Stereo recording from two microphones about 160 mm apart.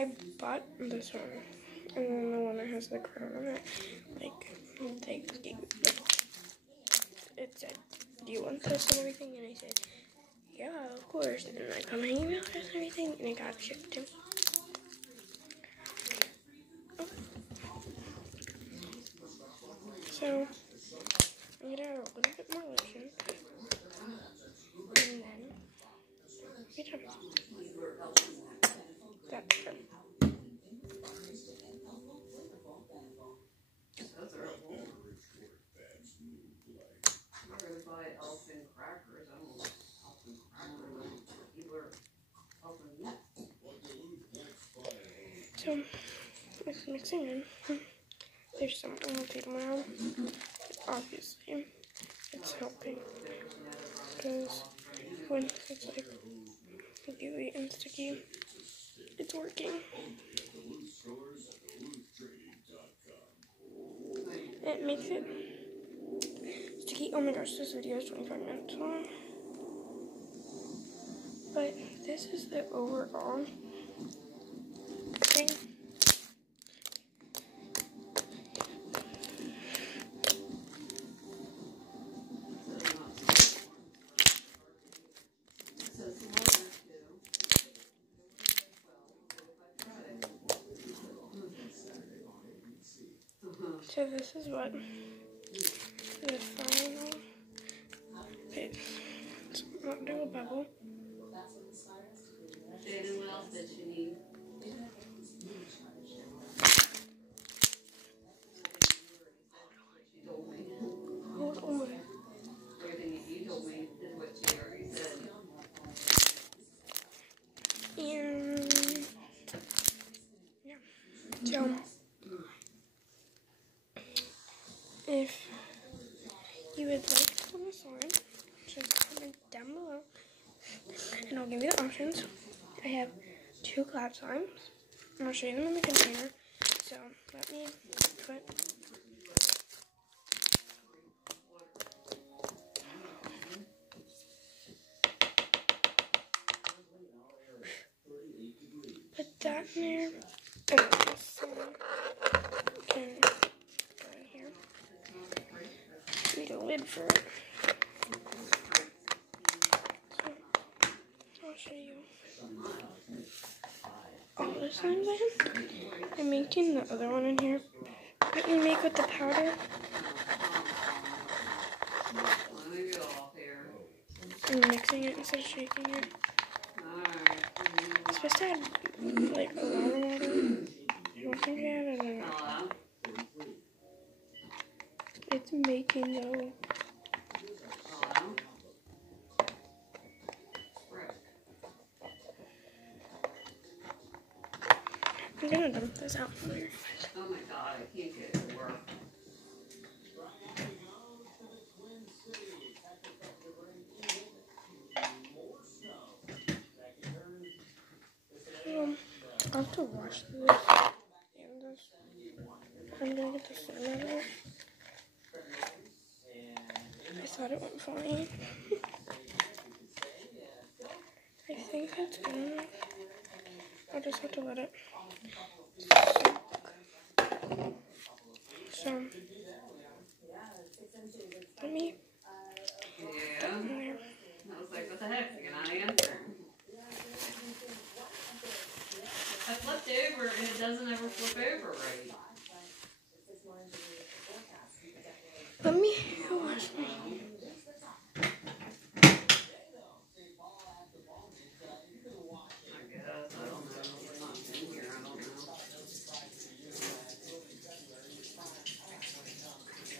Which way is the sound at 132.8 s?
5° left (ahead or behind).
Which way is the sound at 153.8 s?
15° left (ahead or behind).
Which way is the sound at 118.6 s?
25° right (ahead or behind).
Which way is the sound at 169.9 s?
25° right (ahead or behind).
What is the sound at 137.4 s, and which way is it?
Speech, 25° right (ahead or behind).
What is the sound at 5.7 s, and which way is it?
Speech, 20° right (ahead or behind).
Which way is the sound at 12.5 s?
40° right (ahead or behind).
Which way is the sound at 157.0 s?
30° right (ahead or behind).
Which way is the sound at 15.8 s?
25° right (ahead or behind).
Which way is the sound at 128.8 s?
25° right (ahead or behind).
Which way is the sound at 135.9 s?
15° right (ahead or behind).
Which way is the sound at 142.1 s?
25° right (ahead or behind).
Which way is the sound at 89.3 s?
20° right (ahead or behind).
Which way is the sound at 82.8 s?
25° right (ahead or behind).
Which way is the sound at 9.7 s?
20° right (ahead or behind).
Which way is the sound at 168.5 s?
40° right (ahead or behind).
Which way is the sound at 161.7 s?
5° left (ahead or behind).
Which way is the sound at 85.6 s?
25° right (ahead or behind).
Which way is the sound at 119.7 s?
20° right (ahead or behind).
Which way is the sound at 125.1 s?
35° right (ahead or behind).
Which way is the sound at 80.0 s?
20° right (ahead or behind).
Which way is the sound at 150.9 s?
30° right (ahead or behind).